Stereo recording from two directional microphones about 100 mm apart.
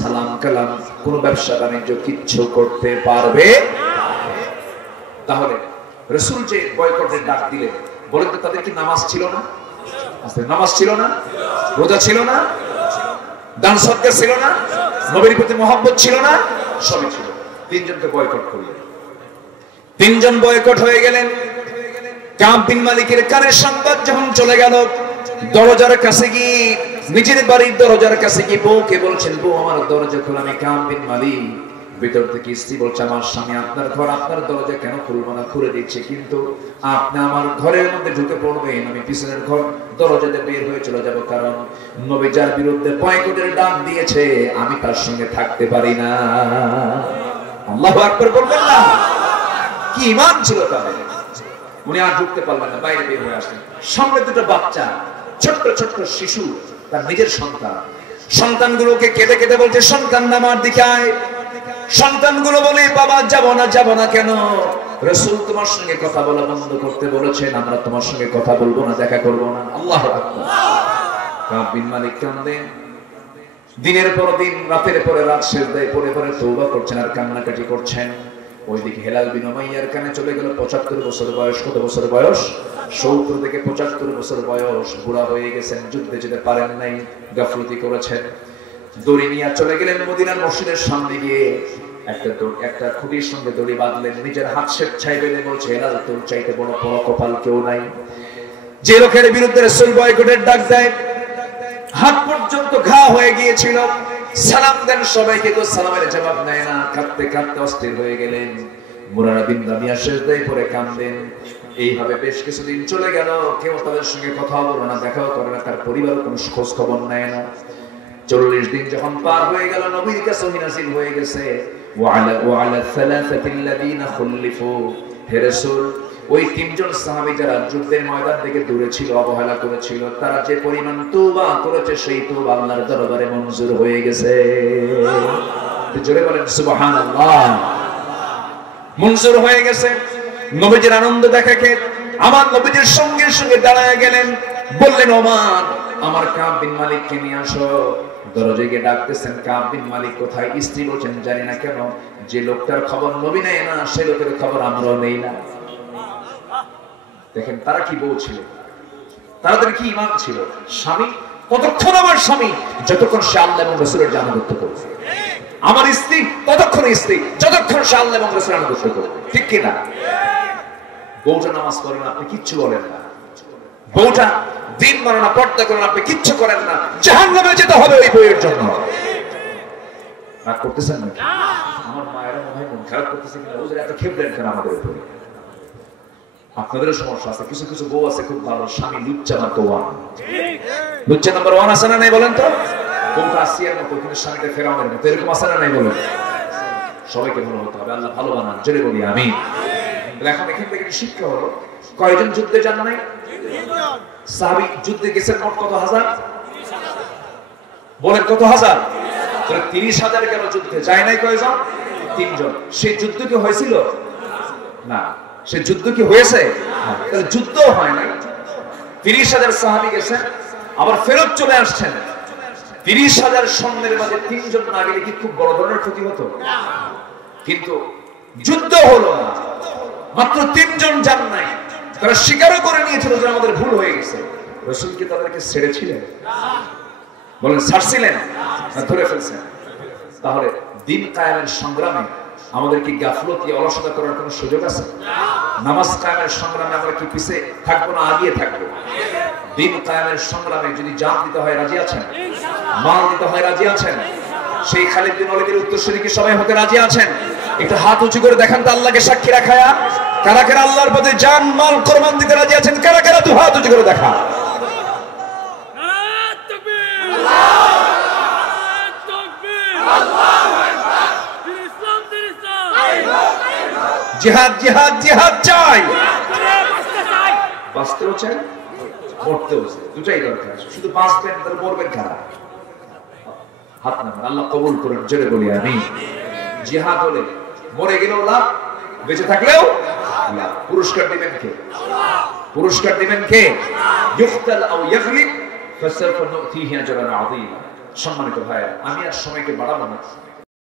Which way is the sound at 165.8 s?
15° right (ahead or behind).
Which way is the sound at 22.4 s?
20° right (ahead or behind).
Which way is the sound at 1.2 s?
15° right (ahead or behind).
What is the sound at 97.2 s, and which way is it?
A man's voice, 30° right (ahead or behind).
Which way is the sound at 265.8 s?
65° right (ahead or behind).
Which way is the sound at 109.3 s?
20° right (ahead or behind).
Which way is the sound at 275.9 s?
45° right (ahead or behind).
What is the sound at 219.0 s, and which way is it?
A man's voice, 15° right (ahead or behind).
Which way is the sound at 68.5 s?
30° right (ahead or behind).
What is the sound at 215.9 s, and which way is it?
Speech, 20° right (ahead or behind).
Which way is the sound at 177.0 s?
20° right (ahead or behind).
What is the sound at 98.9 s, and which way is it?
A man's voice, 15° right (ahead or behind).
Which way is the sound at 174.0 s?
20° right (ahead or behind).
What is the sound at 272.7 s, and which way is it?
Battle cry, 55° right (ahead or behind).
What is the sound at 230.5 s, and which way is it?
A man's voice, 15° right (ahead or behind).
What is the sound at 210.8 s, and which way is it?
A man's voice, 20° right (ahead or behind).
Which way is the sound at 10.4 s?
20° right (ahead or behind).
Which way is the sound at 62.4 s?
15° right (ahead or behind).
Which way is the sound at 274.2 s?
20° right (ahead or behind).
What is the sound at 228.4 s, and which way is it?
A man's voice, 15° right (ahead or behind).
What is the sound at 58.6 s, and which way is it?
A man's voice, 15° right (ahead or behind).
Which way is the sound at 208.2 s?
15° right (ahead or behind).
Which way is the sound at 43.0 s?
20° right (ahead or behind).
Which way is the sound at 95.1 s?
30° right (ahead or behind).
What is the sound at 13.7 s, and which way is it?
A man's voice, 15° right (ahead or behind).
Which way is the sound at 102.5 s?
20° right (ahead or behind).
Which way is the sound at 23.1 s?
20° right (ahead or behind).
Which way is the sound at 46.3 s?
20° right (ahead or behind).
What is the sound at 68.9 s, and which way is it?
A man's voice, 20° right (ahead or behind).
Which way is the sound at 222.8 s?
15° right (ahead or behind).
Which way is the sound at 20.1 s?
15° right (ahead or behind).